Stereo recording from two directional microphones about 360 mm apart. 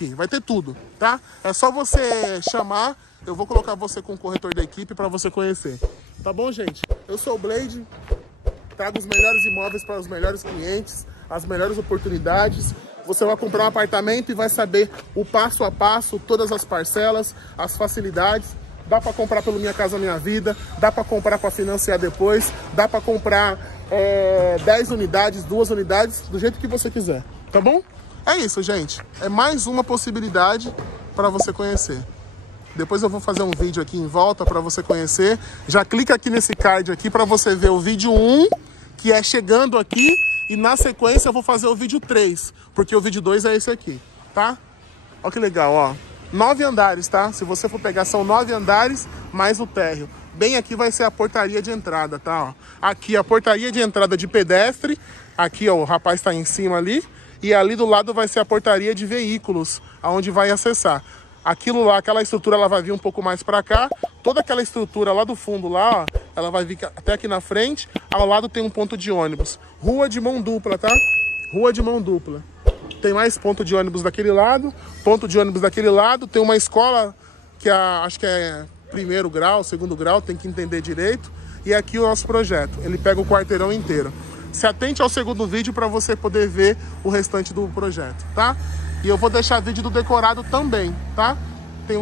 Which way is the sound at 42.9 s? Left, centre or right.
Centre.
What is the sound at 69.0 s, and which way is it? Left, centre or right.
Speech, centre.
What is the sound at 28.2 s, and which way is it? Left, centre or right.
Speech, centre.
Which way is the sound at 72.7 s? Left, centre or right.
Centre.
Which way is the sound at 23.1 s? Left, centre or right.
Centre.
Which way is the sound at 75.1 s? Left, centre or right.
Centre.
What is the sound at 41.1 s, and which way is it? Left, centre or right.
Speech, left.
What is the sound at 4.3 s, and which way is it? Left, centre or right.
Speech, centre.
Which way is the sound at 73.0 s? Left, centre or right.
Centre.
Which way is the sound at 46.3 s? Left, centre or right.
Centre.